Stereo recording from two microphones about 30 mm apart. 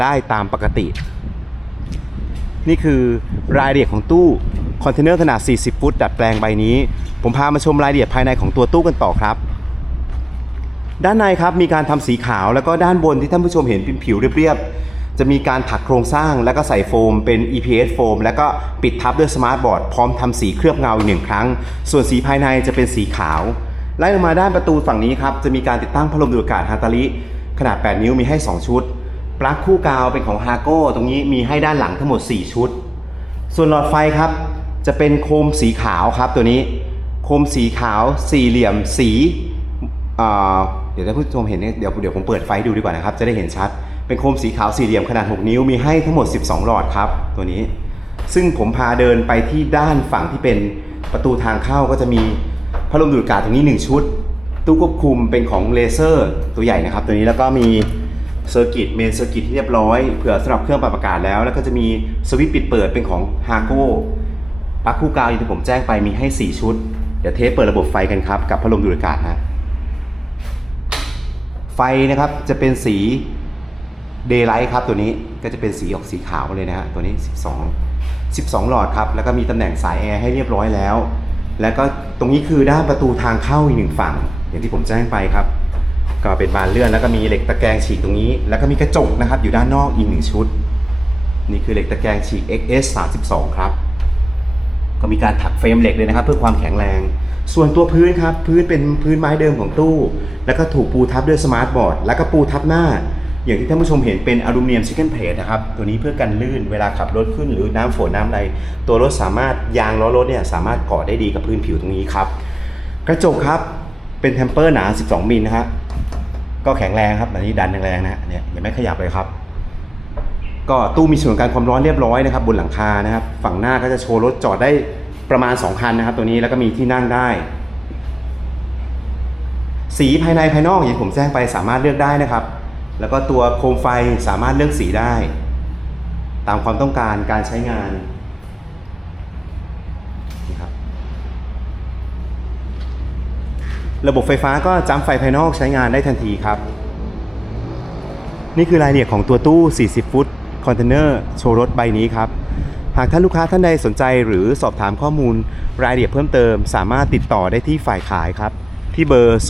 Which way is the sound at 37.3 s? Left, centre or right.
Centre.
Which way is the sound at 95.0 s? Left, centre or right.
Centre.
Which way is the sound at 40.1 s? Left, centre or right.
Centre.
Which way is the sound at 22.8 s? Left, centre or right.
Centre.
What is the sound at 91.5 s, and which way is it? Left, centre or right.
A man's voice, centre.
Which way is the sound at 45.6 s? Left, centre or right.
Centre.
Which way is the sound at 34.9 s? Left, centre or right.
Right.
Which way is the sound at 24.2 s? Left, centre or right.
Centre.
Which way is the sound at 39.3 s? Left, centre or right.
Centre.